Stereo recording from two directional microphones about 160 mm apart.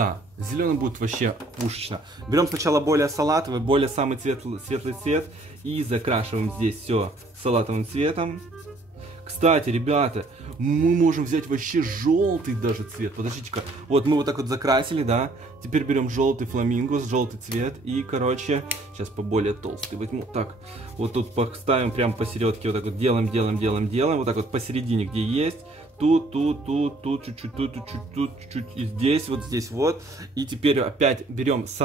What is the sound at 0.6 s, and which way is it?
Speech, 55° right (ahead or behind).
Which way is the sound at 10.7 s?
55° right (ahead or behind).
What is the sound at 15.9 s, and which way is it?
Speech, 50° right (ahead or behind).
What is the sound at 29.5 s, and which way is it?
Speech, 20° right (ahead or behind).